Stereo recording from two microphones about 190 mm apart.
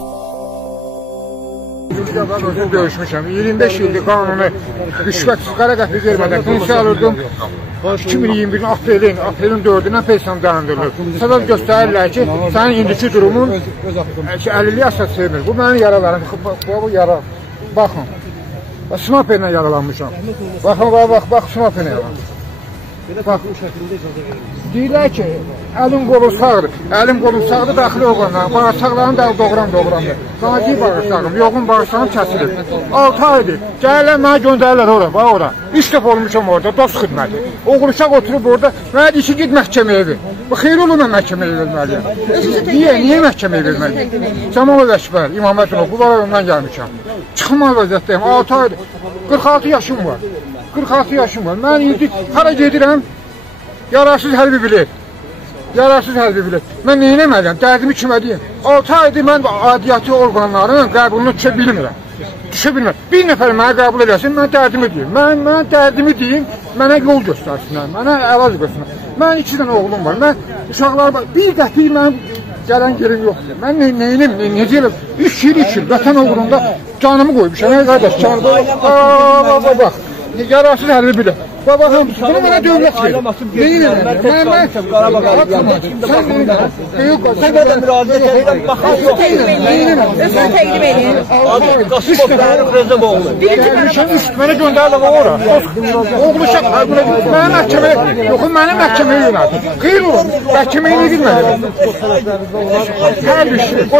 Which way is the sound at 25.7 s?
10° right (ahead or behind).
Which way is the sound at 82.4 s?
50° left (ahead or behind).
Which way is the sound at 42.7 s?
Centre (ahead or behind).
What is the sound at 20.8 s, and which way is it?
A man's voice, 5° left (ahead or behind).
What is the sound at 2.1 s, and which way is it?
Speech, 10° right (ahead or behind).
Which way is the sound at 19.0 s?
10° right (ahead or behind).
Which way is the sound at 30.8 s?
5° left (ahead or behind).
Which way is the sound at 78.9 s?
10° left (ahead or behind).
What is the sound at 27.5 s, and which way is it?
Speech, 20° left (ahead or behind).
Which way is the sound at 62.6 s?
5° right (ahead or behind).